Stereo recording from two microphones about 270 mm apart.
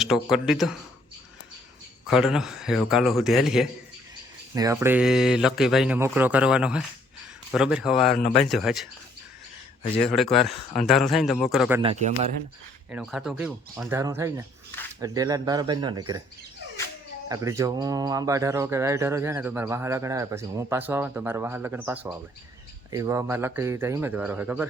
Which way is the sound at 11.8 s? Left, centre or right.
Right.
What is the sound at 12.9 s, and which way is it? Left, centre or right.
Speech, centre.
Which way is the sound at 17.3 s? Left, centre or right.
Centre.